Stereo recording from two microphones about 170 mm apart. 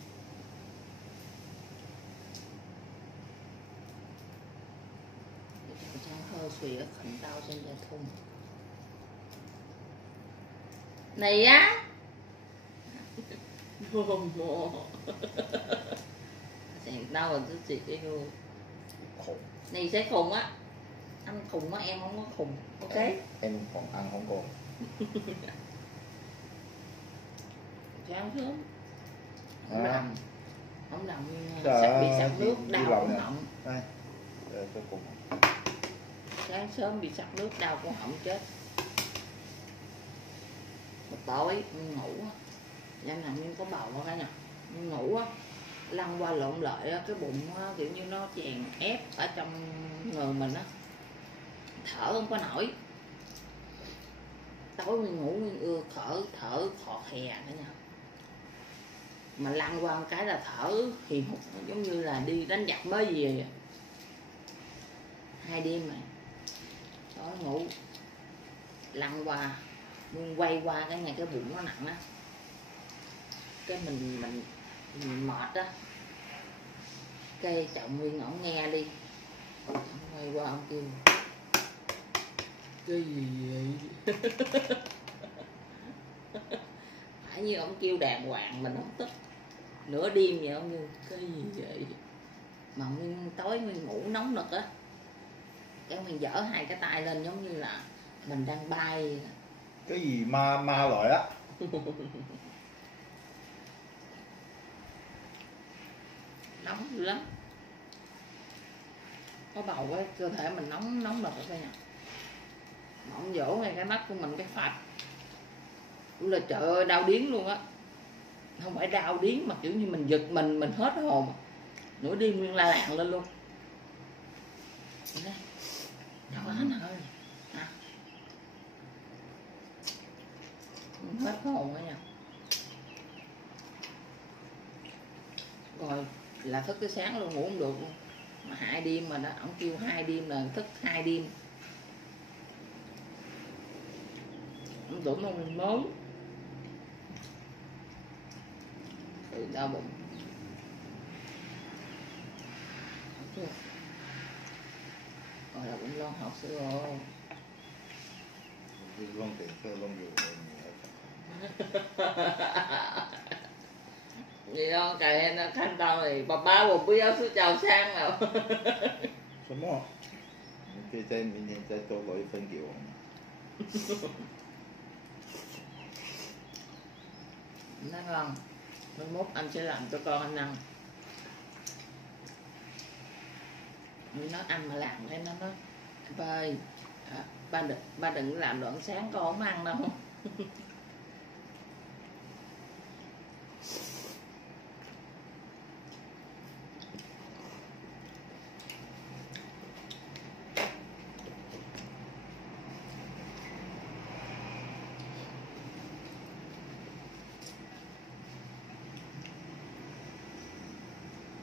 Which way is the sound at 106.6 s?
25° right (ahead or behind).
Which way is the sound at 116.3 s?
25° right (ahead or behind).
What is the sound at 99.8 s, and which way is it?
Speech, 15° left (ahead or behind).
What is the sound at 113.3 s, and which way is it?
A woman's voice, 25° right (ahead or behind).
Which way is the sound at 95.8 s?
25° right (ahead or behind).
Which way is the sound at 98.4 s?
25° right (ahead or behind).